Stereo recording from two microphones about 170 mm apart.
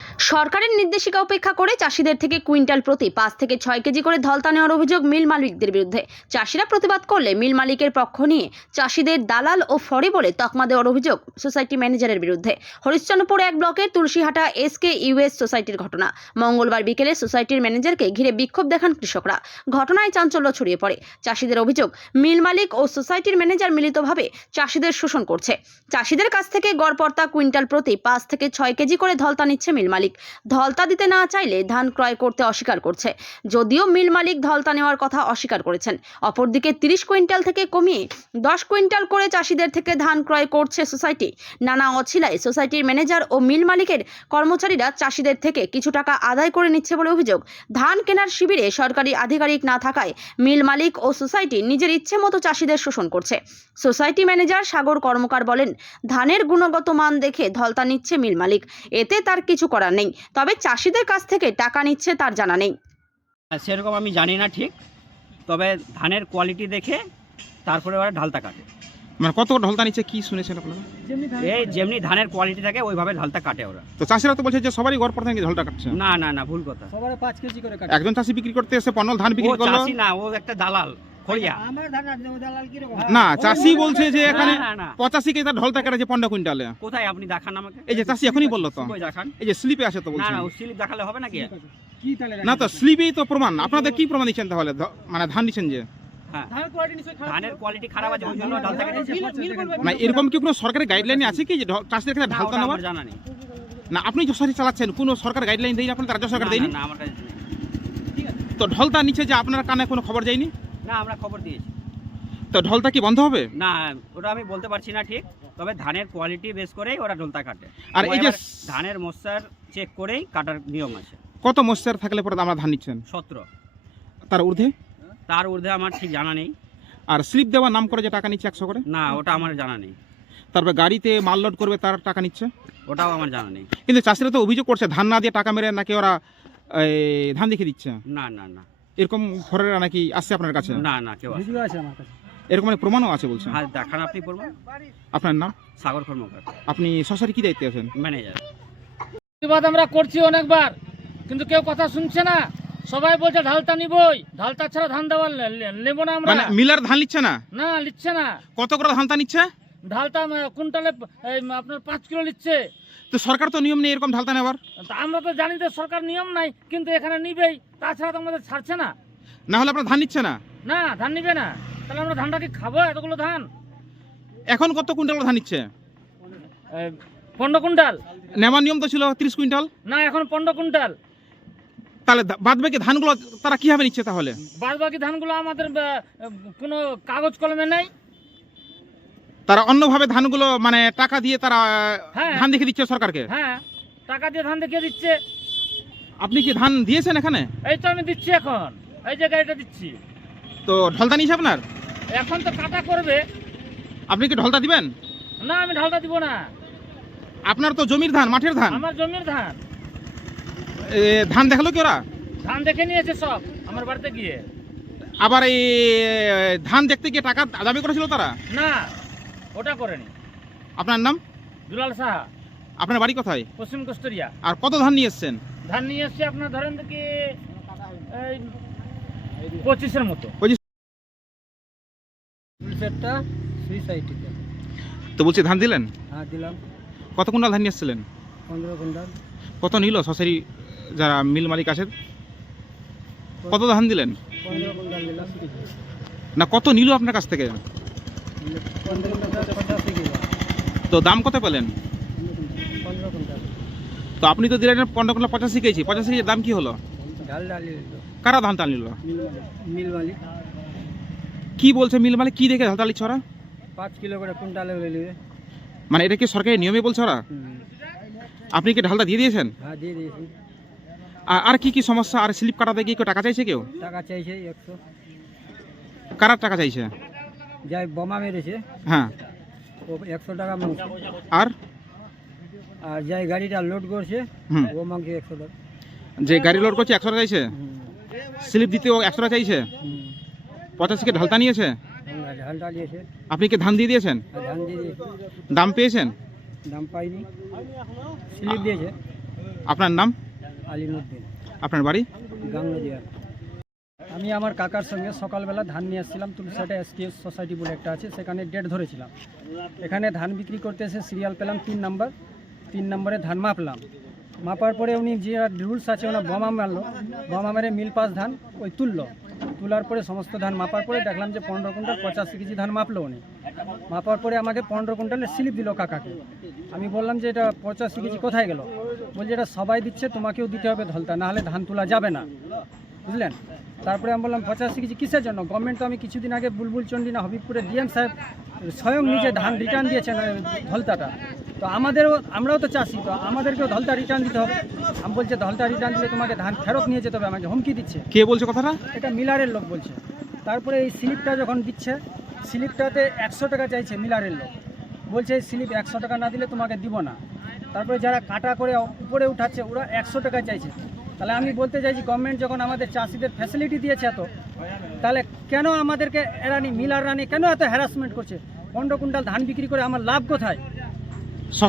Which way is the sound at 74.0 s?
5° left (ahead or behind).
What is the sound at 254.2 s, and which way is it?
A man's voice, 5° right (ahead or behind).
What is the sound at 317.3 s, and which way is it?
A man's voice, 5° right (ahead or behind).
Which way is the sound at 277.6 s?
5° right (ahead or behind).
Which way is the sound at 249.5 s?
30° left (ahead or behind).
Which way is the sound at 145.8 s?
35° right (ahead or behind).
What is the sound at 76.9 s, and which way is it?
A man's voice, 55° left (ahead or behind).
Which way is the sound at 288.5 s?
Centre (ahead or behind).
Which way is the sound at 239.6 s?
10° right (ahead or behind).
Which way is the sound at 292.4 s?
5° right (ahead or behind).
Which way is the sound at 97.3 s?
10° right (ahead or behind).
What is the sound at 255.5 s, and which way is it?
Speech, 5° right (ahead or behind).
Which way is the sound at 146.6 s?
10° right (ahead or behind).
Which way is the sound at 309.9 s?
Centre (ahead or behind).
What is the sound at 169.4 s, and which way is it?
A man's voice, centre (ahead or behind).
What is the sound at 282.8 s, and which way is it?
Speech, 10° right (ahead or behind).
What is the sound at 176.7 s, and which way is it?
A man's voice, 10° right (ahead or behind).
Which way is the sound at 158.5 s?
Centre (ahead or behind).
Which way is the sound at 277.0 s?
70° left (ahead or behind).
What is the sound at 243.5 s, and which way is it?
A man's voice, 5° right (ahead or behind).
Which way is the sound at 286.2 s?
5° right (ahead or behind).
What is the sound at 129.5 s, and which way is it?
Speech, 25° right (ahead or behind).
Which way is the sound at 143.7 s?
35° right (ahead or behind).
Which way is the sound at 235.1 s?
5° right (ahead or behind).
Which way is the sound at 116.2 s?
10° right (ahead or behind).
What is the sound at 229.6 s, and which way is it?
Speech, 10° right (ahead or behind).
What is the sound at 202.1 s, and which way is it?
A man's voice, 10° right (ahead or behind).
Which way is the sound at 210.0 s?
15° left (ahead or behind).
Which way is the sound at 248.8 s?
20° left (ahead or behind).